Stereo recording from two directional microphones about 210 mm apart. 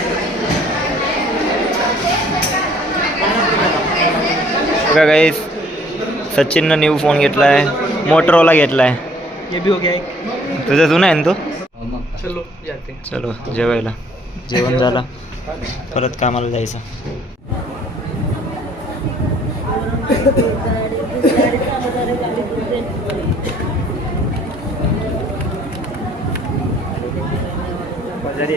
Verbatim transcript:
बघा गाईस, सचिननं new phone घेतलाय, मोटरोला घेतलाय. ये भी हो गया है. तुझा जुना आहे ना तो. चलो जाते. चलो जेवायला. जेवण झालं, परत कामाला जायचं.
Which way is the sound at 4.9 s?
5° left (ahead or behind).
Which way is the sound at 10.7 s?
Centre (ahead or behind).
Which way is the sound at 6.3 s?
5° left (ahead or behind).